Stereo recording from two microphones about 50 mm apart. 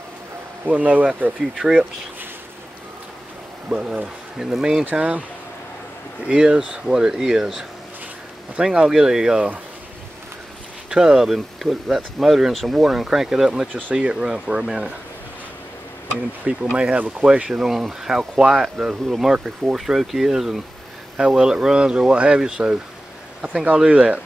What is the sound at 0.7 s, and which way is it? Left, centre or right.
Speech, right.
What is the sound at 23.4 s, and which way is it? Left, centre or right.
Speech, right.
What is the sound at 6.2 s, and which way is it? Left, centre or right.
Speech, centre.